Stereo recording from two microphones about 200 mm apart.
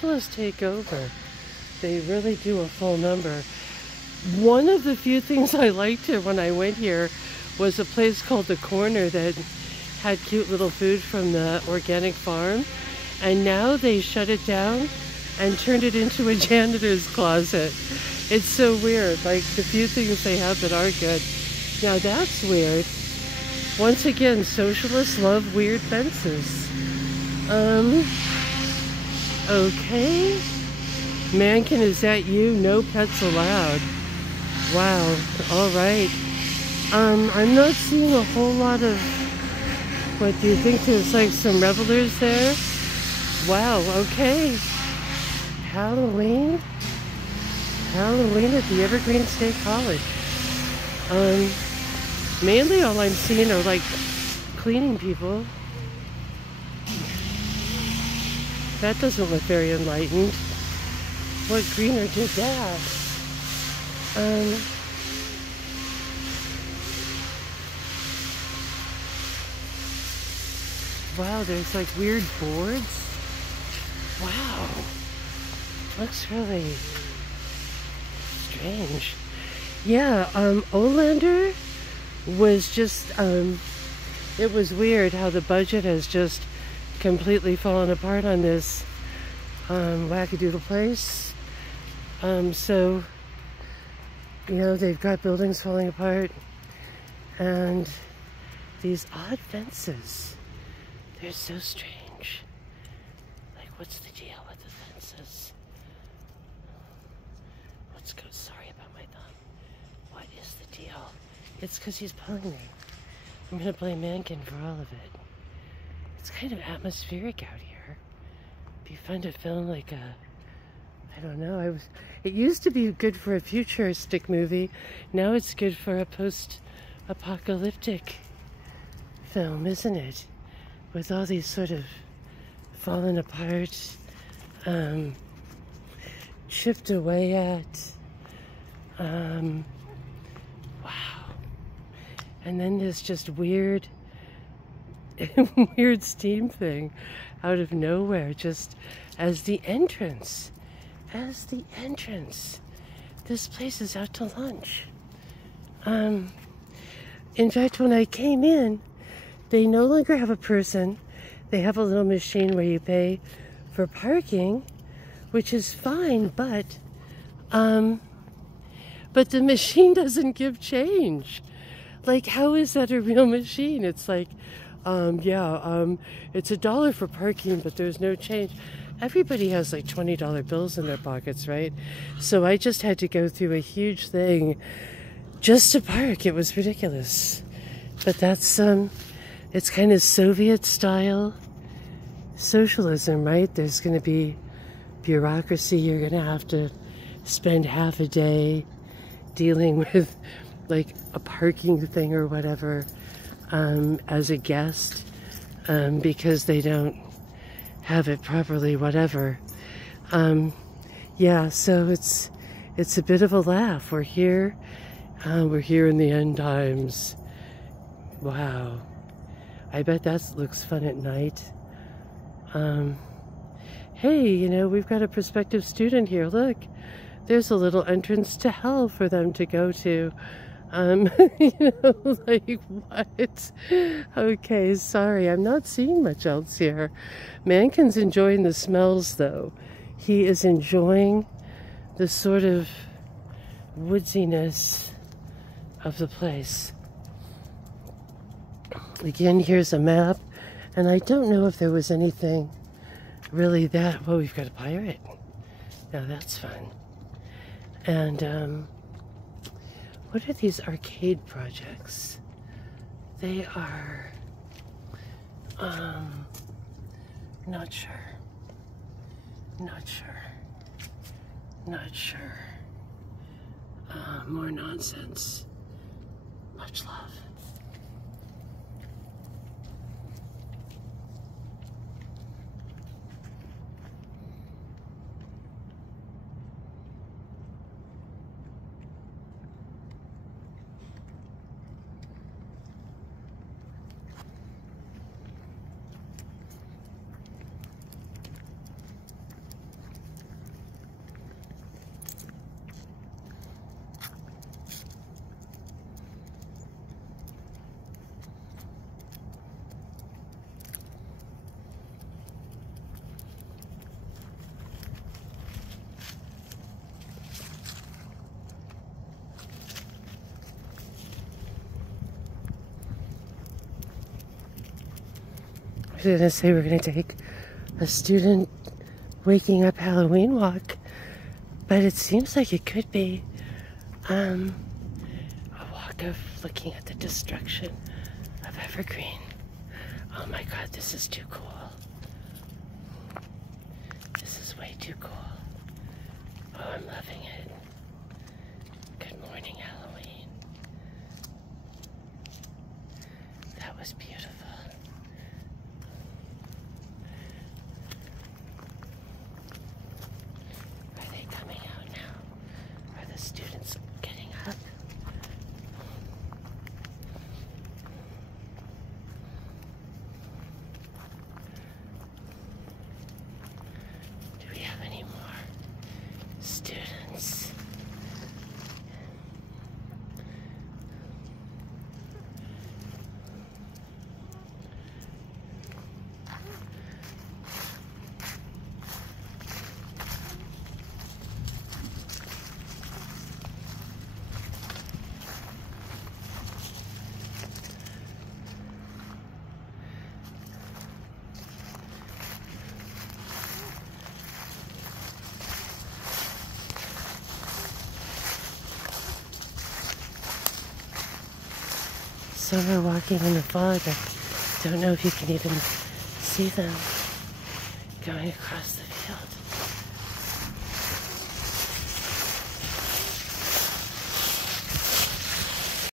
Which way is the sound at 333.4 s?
Centre (ahead or behind).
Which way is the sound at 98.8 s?
10° right (ahead or behind).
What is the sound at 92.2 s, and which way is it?
Speech, 5° left (ahead or behind).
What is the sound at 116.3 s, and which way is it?
Speech, 5° right (ahead or behind).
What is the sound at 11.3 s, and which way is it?
Speech, 10° left (ahead or behind).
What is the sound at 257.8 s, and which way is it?
Speech, 5° left (ahead or behind).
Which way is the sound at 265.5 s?
Centre (ahead or behind).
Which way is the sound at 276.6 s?
Centre (ahead or behind).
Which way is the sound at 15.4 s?
10° right (ahead or behind).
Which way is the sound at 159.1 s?
25° left (ahead or behind).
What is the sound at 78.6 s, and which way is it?
Speech, 5° left (ahead or behind).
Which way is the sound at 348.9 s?
5° left (ahead or behind).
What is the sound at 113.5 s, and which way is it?
Speech, centre (ahead or behind).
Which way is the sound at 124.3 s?
15° left (ahead or behind).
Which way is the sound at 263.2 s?
5° left (ahead or behind).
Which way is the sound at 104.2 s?
5° left (ahead or behind).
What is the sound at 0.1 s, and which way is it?
Speech, centre (ahead or behind).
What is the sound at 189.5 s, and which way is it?
Speech, 5° left (ahead or behind).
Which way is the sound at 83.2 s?
15° right (ahead or behind).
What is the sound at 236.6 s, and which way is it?
Speech, 5° right (ahead or behind).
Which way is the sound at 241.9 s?
5° right (ahead or behind).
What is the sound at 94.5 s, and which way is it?
Speech, 20° right (ahead or behind).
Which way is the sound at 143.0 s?
5° left (ahead or behind).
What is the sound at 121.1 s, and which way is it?
Speech, 10° right (ahead or behind).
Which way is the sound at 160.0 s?
10° left (ahead or behind).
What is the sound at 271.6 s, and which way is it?
Speech, 5° right (ahead or behind).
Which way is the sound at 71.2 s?
5° left (ahead or behind).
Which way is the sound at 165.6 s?
10° left (ahead or behind).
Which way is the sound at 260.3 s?
10° left (ahead or behind).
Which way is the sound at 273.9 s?
Centre (ahead or behind).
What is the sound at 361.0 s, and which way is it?
Whispering, 10° left (ahead or behind).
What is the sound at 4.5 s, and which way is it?
Speech, 10° left (ahead or behind).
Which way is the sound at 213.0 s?
15° left (ahead or behind).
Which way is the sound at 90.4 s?
15° right (ahead or behind).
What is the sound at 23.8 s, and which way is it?
Speech, 5° left (ahead or behind).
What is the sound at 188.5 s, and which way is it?
Speech, 10° right (ahead or behind).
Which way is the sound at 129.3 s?
10° right (ahead or behind).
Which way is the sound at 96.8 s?
15° right (ahead or behind).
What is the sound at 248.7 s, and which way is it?
Speech, 10° right (ahead or behind).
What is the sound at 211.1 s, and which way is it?
Speech, 15° left (ahead or behind).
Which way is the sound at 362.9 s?
Centre (ahead or behind).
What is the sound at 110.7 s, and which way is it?
Music, centre (ahead or behind).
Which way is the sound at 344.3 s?
5° left (ahead or behind).